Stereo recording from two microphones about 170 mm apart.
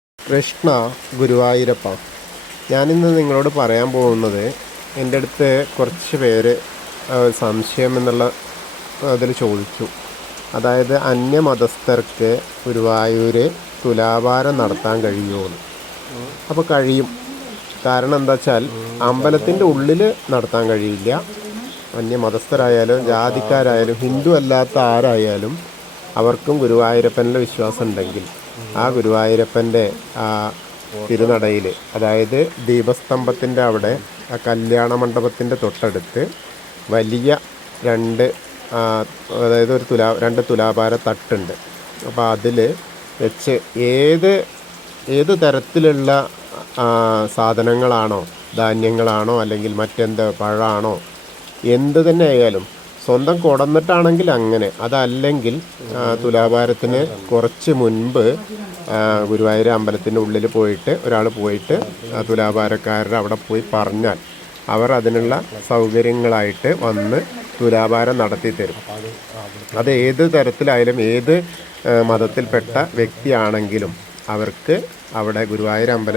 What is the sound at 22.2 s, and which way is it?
Speech, 15° left (ahead or behind).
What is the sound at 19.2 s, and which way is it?
Speech, 10° left (ahead or behind).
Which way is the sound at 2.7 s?
25° left (ahead or behind).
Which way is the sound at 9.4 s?
10° left (ahead or behind).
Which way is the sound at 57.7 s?
5° right (ahead or behind).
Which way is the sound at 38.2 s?
10° left (ahead or behind).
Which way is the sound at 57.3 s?
5° left (ahead or behind).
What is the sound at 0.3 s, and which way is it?
Speech, 25° left (ahead or behind).